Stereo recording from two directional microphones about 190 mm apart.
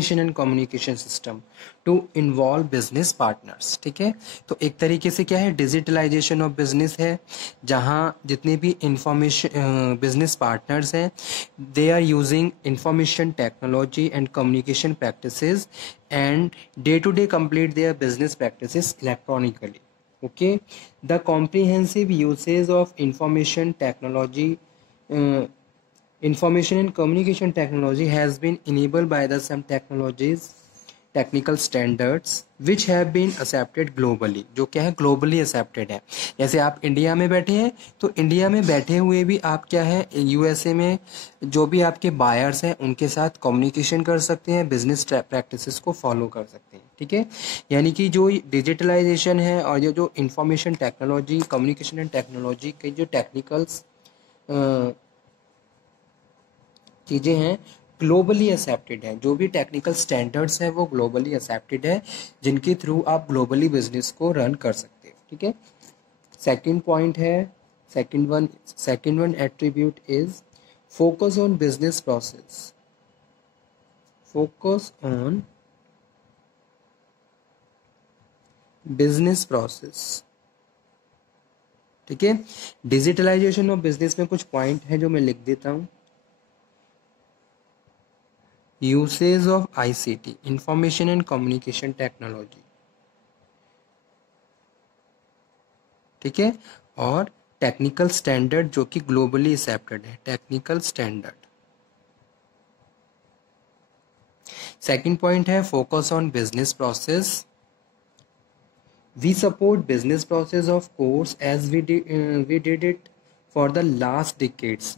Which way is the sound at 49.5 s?
20° left (ahead or behind).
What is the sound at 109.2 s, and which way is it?
Speech, 15° left (ahead or behind).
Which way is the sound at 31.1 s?
15° left (ahead or behind).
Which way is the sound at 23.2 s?
20° left (ahead or behind).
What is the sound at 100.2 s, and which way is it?
Speech, 55° left (ahead or behind).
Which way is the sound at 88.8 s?
15° left (ahead or behind).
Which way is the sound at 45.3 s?
15° left (ahead or behind).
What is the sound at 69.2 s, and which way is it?
Speech, 15° left (ahead or behind).